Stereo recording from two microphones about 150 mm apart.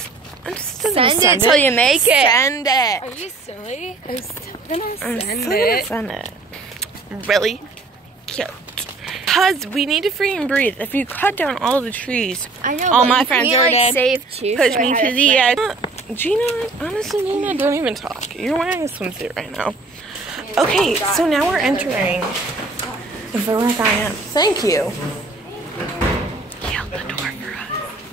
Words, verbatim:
I'm still send, send it till you make it. Send it. Are you silly? I'm still gonna send I'm still it. Gonna send it. Really cute. Cause we need to freaking breathe. If you cut down all the trees, I know. All my friends are dead. Save too, push so me to the edge. Uh, Gina, honestly, Gina, don't even talk. You're wearing a swimsuit right now. Okay, so now we're entering the Veracruz. Thank you. He held the door for us.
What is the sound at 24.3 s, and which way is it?
Speech, 25° left (ahead or behind).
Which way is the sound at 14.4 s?
45° right (ahead or behind).